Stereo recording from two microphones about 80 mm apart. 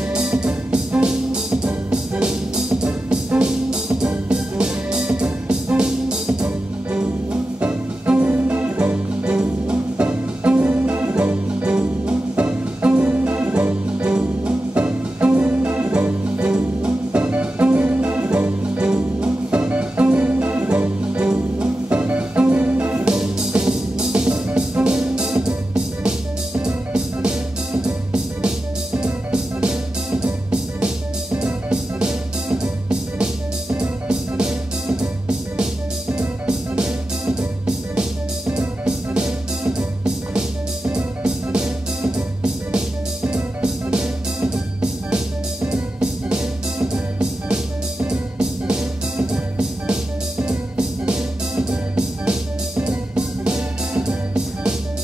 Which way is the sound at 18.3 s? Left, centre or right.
Centre.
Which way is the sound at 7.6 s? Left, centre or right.
Centre.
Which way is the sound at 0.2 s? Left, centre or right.
Centre.